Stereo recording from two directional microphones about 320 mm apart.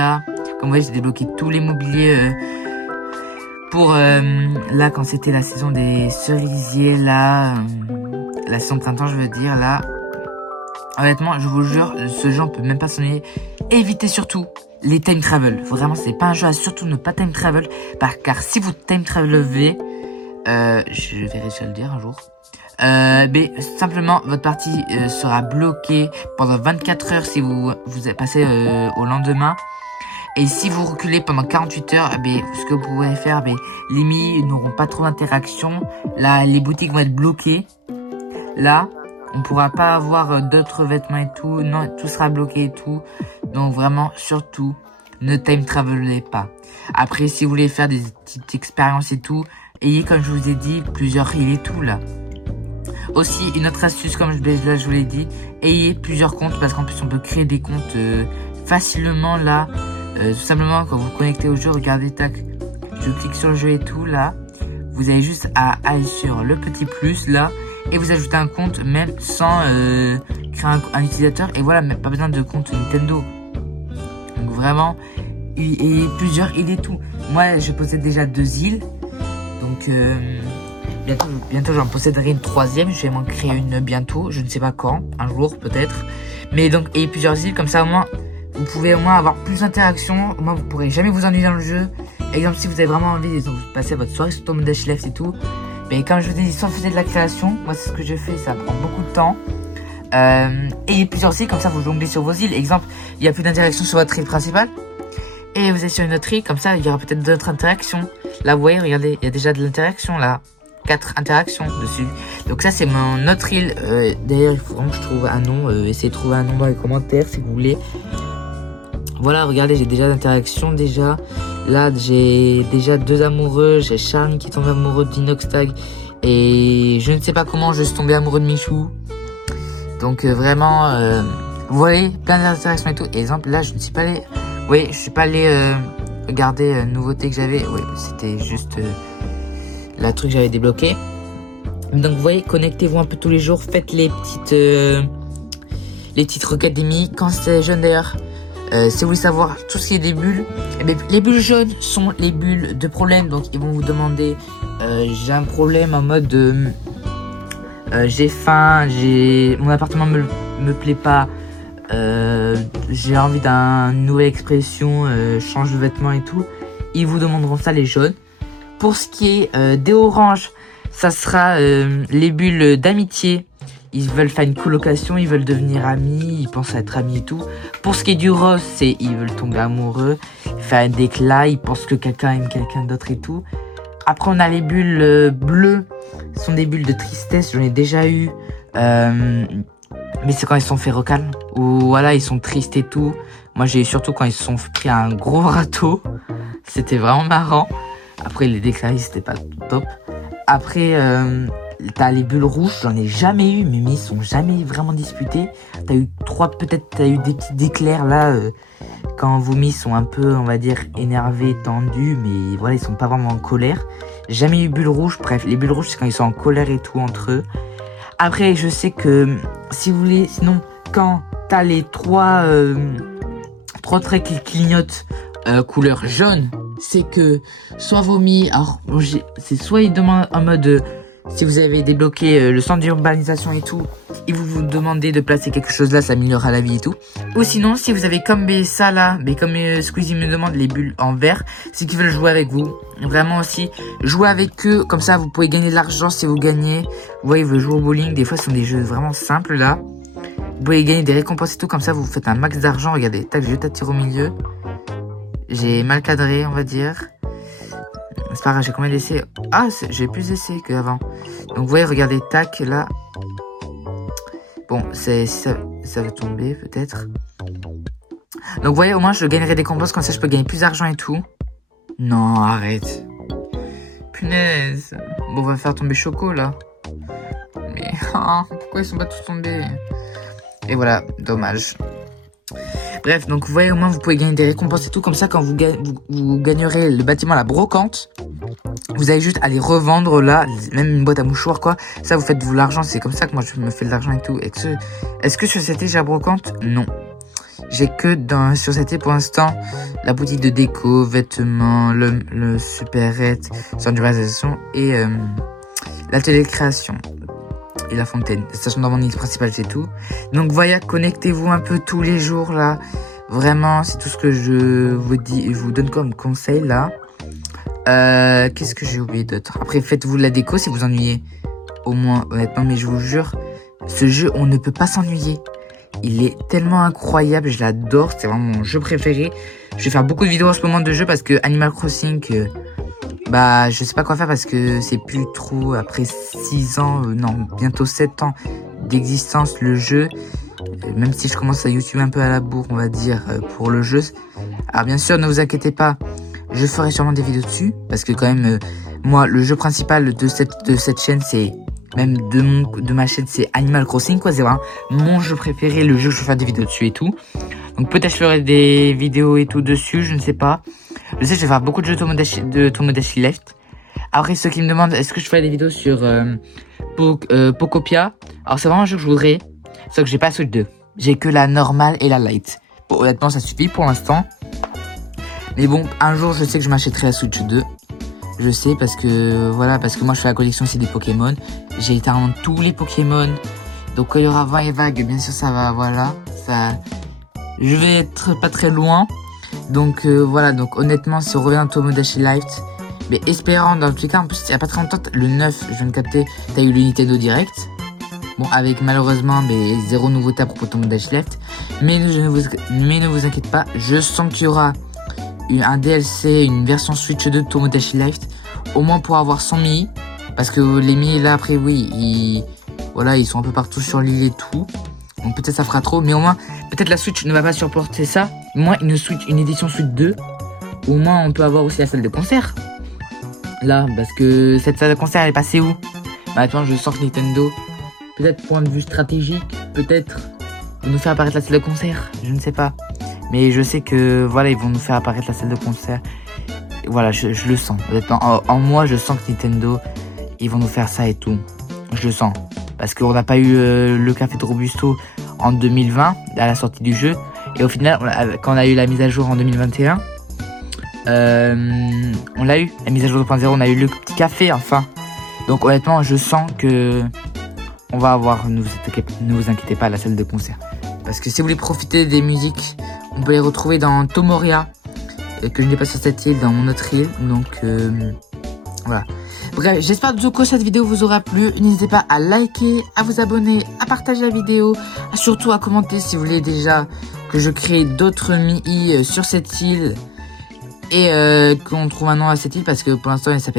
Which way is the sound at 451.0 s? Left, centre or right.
Centre.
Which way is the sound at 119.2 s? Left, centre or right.
Centre.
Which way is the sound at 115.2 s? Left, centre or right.
Centre.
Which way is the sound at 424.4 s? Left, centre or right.
Centre.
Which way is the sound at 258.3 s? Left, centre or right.
Centre.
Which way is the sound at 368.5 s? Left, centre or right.
Centre.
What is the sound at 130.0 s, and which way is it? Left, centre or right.
Speech, centre.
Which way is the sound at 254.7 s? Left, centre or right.
Centre.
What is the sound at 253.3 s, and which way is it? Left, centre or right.
Speech, centre.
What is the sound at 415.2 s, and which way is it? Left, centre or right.
Speech, centre.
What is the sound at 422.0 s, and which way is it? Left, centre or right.
Speech, centre.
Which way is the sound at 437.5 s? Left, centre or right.
Centre.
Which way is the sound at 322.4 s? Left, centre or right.
Centre.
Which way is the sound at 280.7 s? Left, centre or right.
Centre.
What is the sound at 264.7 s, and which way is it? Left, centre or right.
Speech, centre.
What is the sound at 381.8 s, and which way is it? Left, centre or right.
Speech, centre.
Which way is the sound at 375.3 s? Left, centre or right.
Centre.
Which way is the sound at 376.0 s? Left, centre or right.
Centre.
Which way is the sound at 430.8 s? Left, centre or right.
Centre.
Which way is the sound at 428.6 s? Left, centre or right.
Centre.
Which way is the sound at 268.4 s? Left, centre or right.
Centre.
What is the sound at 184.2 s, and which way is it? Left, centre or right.
Speech, centre.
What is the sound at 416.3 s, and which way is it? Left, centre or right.
Speech, centre.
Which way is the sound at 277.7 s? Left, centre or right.
Centre.